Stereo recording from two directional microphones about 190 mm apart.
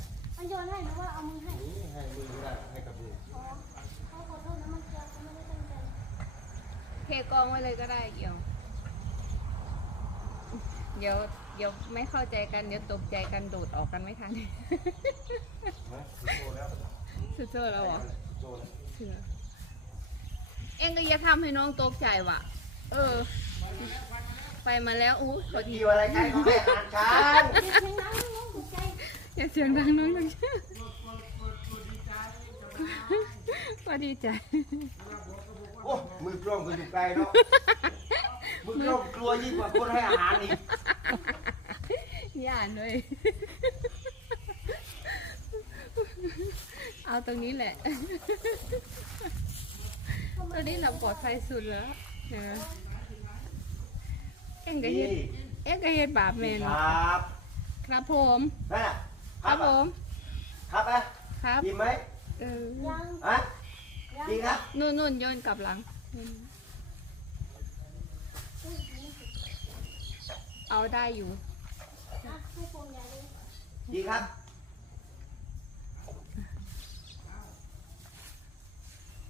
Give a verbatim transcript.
มันโยนให้หรือว่าเอามือให้ให้มือก็ได้ให้กับมืออ๋อเขาขอโทษนะมันเกี่ยวเขาไม่ได้ตั้งใจเทกองไว้เลยก็ได้เกี่ยวเดี๋ยวเดี๋ยวไม่เข้าใจกันเดี๋ยวตกใจกันโดดออกกันไม่ทันสุดโซ่แล้วเหรอเอ็งก็อย่าทำให้น้องตกใจว่ะเออไปมาแล้วอู้ขอทีอะไรใครเขาให้อาจารย์อย่าเสียงดังน้องตกใจก็ดีใจโอ้มือกล้องก็อยู่ไกลเนาะมือกล้องกลัวยิ่งกว่าคนให้อาหารอีกย่านเลยเอาตรงนี้แหละตอนนี้เราปลอดภัยสุดแล้วนะเอ็งก็เห็นเอ็งก็เห็นบาปแมนครับครับผมครับผมครับไหมครับดีไหมเอออ่ะดีครับนุ่นนุ่นโยนกลับหลังเอาได้อยู่ดีครับ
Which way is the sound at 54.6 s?
65° left (ahead or behind).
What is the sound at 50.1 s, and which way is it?
Speech, 65° left (ahead or behind).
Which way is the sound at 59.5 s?
65° left (ahead or behind).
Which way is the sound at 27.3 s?
70° left (ahead or behind).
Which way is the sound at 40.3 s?
70° left (ahead or behind).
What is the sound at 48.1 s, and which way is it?
A woman's voice, 75° left (ahead or behind).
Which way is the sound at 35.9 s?
Centre (ahead or behind).